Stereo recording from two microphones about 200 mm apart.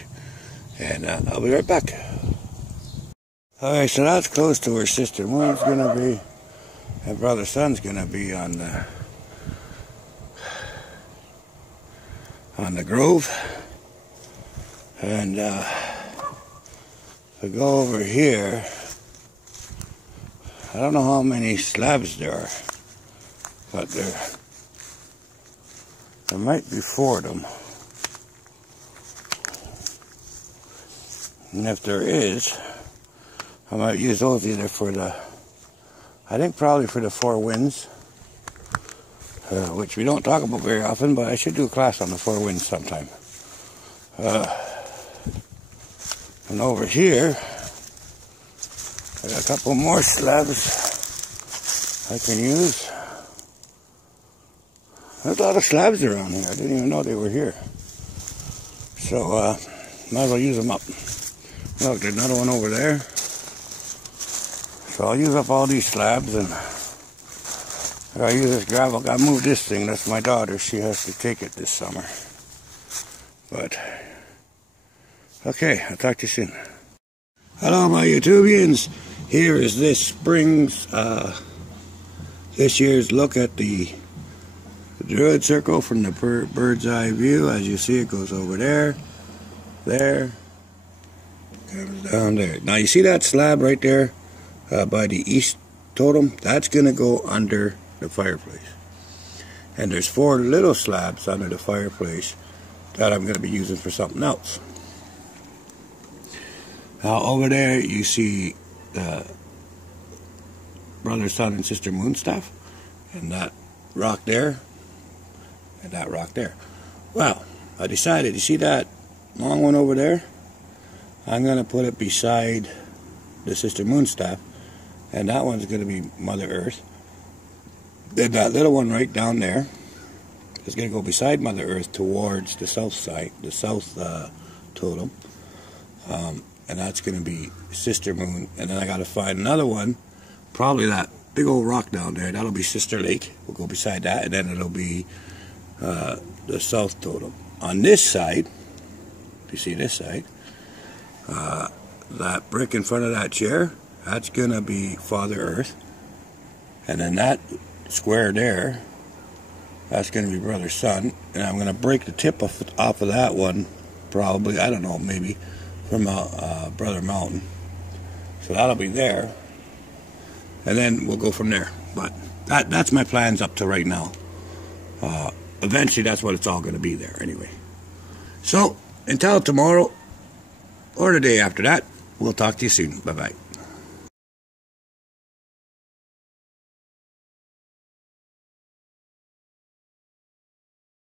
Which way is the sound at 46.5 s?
10° left (ahead or behind).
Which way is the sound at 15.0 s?
Centre (ahead or behind).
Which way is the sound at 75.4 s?
5° left (ahead or behind).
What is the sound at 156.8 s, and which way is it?
Speech, centre (ahead or behind).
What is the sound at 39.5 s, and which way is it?
Speech, 5° left (ahead or behind).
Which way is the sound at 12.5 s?
5° left (ahead or behind).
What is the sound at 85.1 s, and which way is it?
A man's voice, centre (ahead or behind).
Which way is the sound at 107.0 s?
5° right (ahead or behind).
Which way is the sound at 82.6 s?
Centre (ahead or behind).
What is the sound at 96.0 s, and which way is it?
Speech, centre (ahead or behind).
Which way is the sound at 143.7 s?
Centre (ahead or behind).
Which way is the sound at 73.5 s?
5° left (ahead or behind).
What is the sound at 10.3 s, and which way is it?
Gasp, 5° left (ahead or behind).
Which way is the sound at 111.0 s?
5° right (ahead or behind).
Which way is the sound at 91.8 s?
Centre (ahead or behind).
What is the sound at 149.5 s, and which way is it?
Speech, 50° left (ahead or behind).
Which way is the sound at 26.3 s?
10° left (ahead or behind).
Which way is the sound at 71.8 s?
Centre (ahead or behind).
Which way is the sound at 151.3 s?
Centre (ahead or behind).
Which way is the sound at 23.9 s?
5° left (ahead or behind).